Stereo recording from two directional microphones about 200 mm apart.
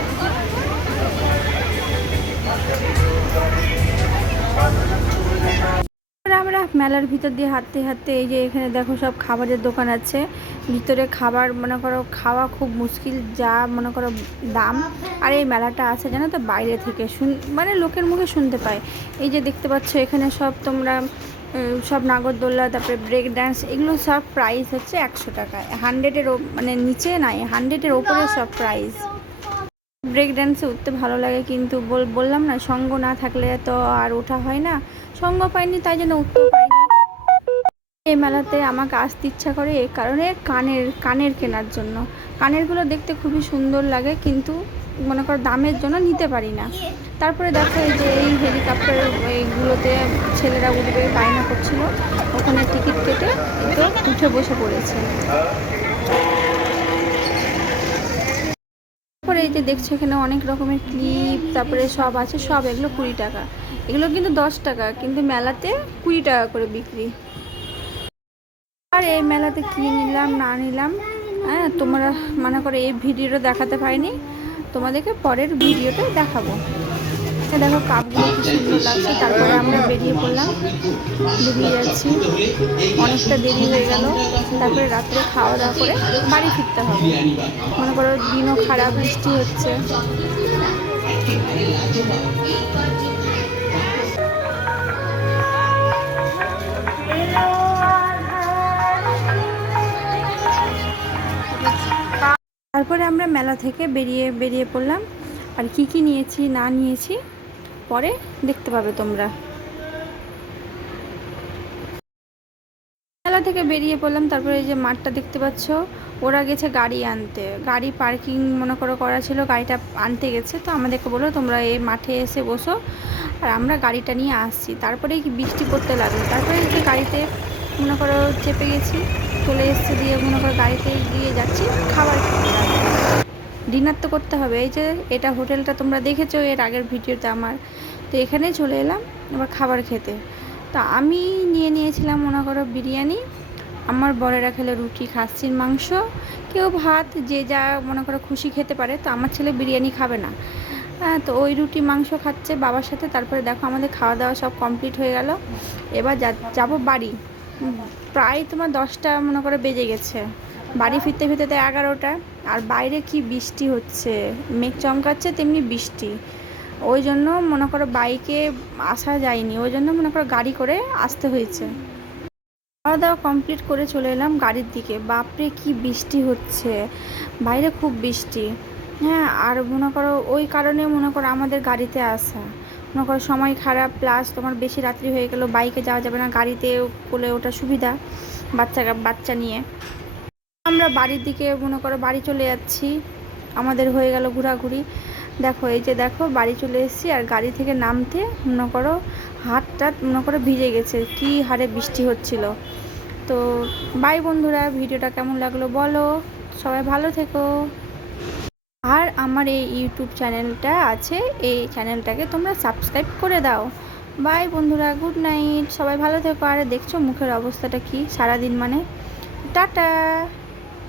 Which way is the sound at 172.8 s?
15° right (ahead or behind).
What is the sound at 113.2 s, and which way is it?
A woman's voice, 20° right (ahead or behind).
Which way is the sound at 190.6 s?
20° right (ahead or behind).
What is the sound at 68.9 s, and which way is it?
A woman's voice, 20° right (ahead or behind).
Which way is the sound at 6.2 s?
15° right (ahead or behind).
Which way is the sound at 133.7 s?
15° right (ahead or behind).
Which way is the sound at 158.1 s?
20° right (ahead or behind).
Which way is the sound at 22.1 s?
15° right (ahead or behind).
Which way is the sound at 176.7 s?
20° right (ahead or behind).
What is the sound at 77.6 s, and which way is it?
A woman's voice, 20° right (ahead or behind).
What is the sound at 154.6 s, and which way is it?
A woman's voice, 15° right (ahead or behind).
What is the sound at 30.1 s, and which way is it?
Speech, 15° right (ahead or behind).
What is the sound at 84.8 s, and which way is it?
A woman's voice, 20° right (ahead or behind).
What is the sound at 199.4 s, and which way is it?
A woman's voice, 15° right (ahead or behind).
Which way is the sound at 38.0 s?
15° right (ahead or behind).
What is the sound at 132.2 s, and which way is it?
Speech, 15° left (ahead or behind).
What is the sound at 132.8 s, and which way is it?
Vehicle, 5° left (ahead or behind).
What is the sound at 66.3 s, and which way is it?
Speech, 15° right (ahead or behind).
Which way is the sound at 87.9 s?
20° right (ahead or behind).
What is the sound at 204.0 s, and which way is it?
A woman's voice, 15° right (ahead or behind).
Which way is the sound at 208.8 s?
20° right (ahead or behind).